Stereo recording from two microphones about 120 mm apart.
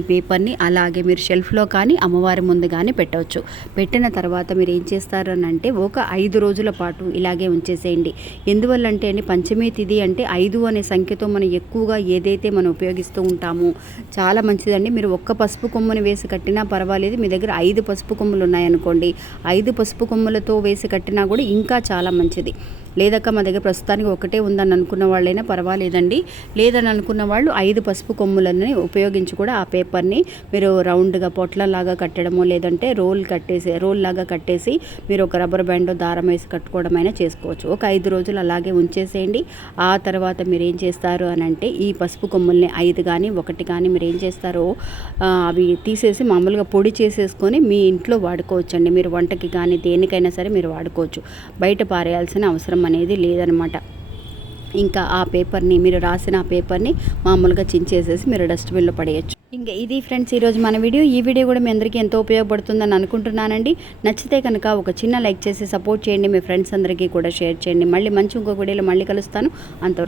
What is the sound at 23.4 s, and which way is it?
Speech, 20° right (ahead or behind).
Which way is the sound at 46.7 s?
15° right (ahead or behind).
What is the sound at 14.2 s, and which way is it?
Speech, 30° right (ahead or behind).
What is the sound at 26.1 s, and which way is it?
Speech, 65° right (ahead or behind).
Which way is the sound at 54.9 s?
15° right (ahead or behind).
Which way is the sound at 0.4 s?
90° right.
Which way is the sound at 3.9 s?
25° right (ahead or behind).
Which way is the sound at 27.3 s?
20° right (ahead or behind).